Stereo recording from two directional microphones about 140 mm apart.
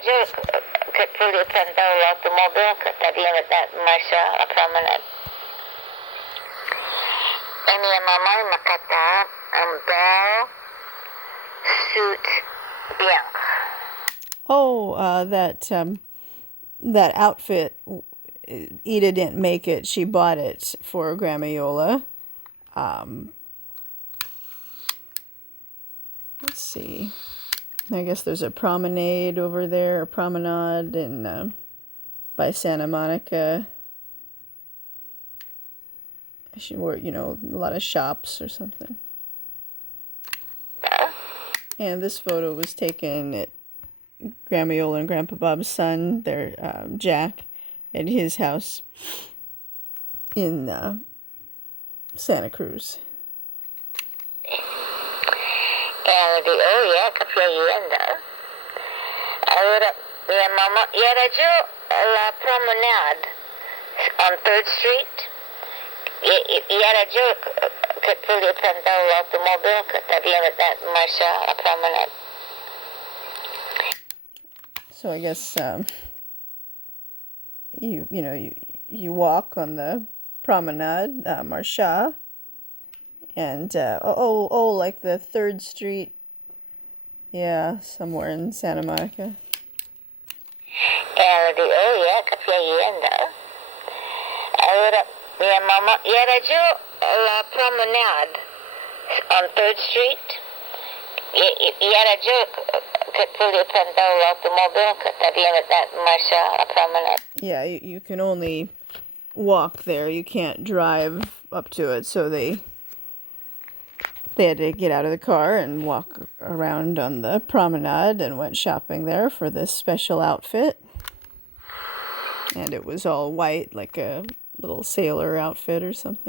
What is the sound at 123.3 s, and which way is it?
Speech, 45° right (ahead or behind).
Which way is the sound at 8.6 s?
20° right (ahead or behind).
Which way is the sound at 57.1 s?
40° right (ahead or behind).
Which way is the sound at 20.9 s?
25° right (ahead or behind).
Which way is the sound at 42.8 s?
45° right (ahead or behind).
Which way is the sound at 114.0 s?
45° right (ahead or behind).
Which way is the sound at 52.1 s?
45° right (ahead or behind).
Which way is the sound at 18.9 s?
45° right (ahead or behind).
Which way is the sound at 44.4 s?
50° right (ahead or behind).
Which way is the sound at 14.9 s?
45° right (ahead or behind).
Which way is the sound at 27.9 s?
45° right (ahead or behind).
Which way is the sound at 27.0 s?
Centre (ahead or behind).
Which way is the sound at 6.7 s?
15° right (ahead or behind).